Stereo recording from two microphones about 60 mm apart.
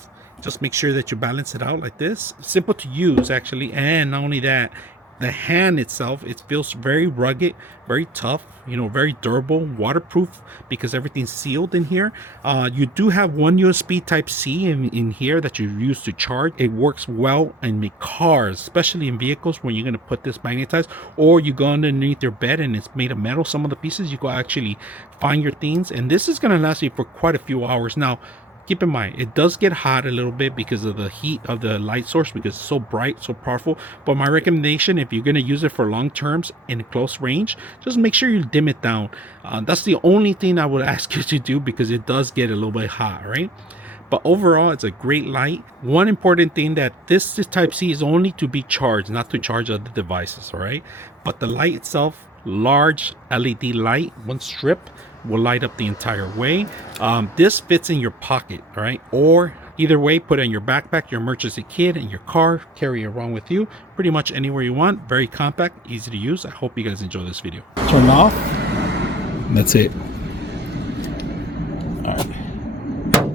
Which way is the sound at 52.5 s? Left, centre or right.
Right.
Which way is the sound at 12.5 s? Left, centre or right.
Right.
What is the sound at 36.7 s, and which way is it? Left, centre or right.
Speech, right.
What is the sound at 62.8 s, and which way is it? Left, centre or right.
Speech, centre.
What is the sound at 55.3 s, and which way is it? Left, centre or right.
Speech, right.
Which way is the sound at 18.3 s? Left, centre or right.
Right.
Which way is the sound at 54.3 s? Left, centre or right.
Centre.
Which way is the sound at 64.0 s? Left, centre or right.
Right.